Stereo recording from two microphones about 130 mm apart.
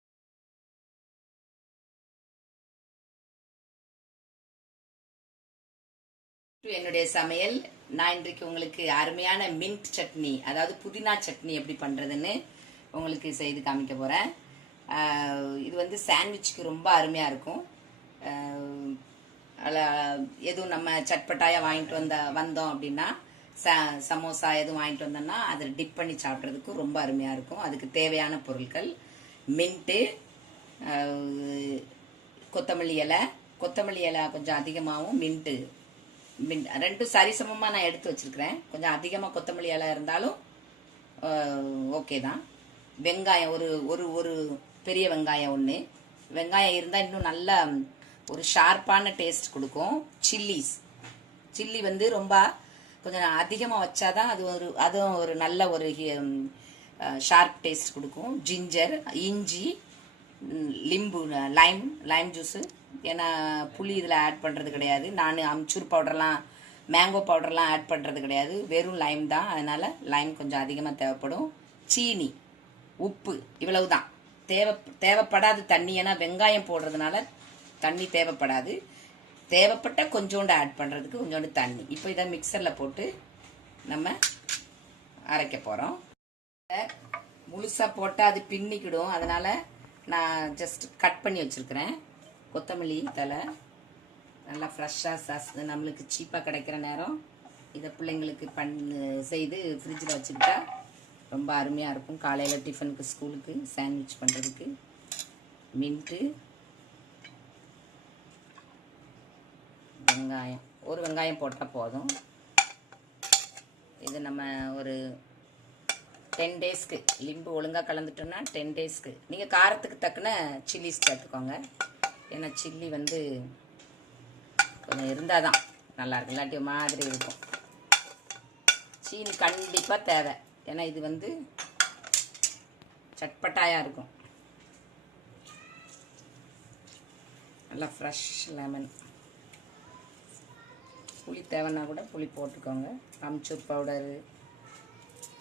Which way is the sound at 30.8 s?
70° left (ahead or behind).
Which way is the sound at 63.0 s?
55° left (ahead or behind).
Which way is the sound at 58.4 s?
60° left (ahead or behind).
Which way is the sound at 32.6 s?
70° left (ahead or behind).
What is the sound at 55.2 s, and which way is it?
A man's voice, 40° left (ahead or behind).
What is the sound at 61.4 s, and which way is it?
A man's voice, 55° left (ahead or behind).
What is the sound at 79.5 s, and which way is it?
Speech, 75° left (ahead or behind).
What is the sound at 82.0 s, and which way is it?
A woman's voice, 75° left (ahead or behind).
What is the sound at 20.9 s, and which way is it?
Speech, 70° left (ahead or behind).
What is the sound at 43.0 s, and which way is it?
A man's voice, 70° left (ahead or behind).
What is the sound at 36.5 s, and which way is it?
A woman's voice, 75° left (ahead or behind).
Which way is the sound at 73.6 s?
60° left (ahead or behind).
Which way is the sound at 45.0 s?
70° left (ahead or behind).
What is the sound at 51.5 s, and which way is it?
A woman's voice, 65° left (ahead or behind).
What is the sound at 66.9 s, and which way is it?
Speech, 55° left (ahead or behind).